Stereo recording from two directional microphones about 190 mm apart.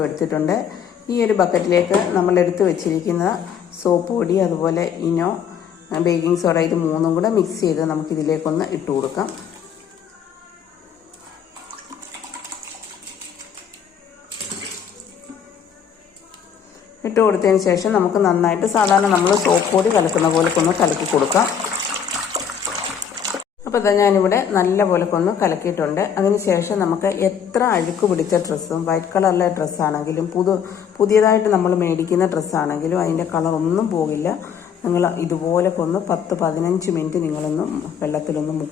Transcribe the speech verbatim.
എടുത്തിട്ടുണ്ട്. ഈ ഒരു ബക്കറ്റിലേക്ക് നമ്മൾ എടുത്ത് വെച്ചിരിക്കുന്ന സോപ്പ് പൊടി, അതുപോലെ ഇനോ, ബേക്കിംഗ് സോഡ, ഇത് മൂന്നും കൂടെ മിക്സ് ചെയ്ത് നമുക്കിതിലേക്കൊന്ന് ഇട്ട് കൊടുക്കാം. ഇട്ട് കൊടുത്തതിന് ശേഷം നമുക്ക് നന്നായിട്ട് സാധാരണ നമ്മൾ സോപ്പ് പൊടി കലക്കുന്ന പോലെ ഒന്ന് കലക്കി കൊടുക്കാം. അപ്പോൾ ഇതാ ഞാനിവിടെ നല്ല പോലെ ഒന്ന് കലക്കിയിട്ടുണ്ട്. അതിനുശേഷം നമുക്ക് എത്ര അഴുക്ക് പിടിച്ച ഡ്രസ്സും വൈറ്റ് കളറിലെ ഡ്രസ്സാണെങ്കിലും പുതു പുതിയതായിട്ട് നമ്മൾ മേടിക്കുന്ന ഡ്രസ്സാണെങ്കിലും അതിൻ്റെ കളറൊന്നും പോകില്ല. നിങ്ങൾ ഇതുപോലെ ഒന്ന് പത്ത് പതിനഞ്ച് മിനിറ്റ് നിങ്ങളൊന്ന് വെള്ളത്തിലൊന്ന്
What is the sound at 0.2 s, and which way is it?
A woman's voice, 15° left (ahead or behind).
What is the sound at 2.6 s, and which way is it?
A woman's voice, 10° left (ahead or behind).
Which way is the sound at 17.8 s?
Centre (ahead or behind).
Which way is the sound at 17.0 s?
15° left (ahead or behind).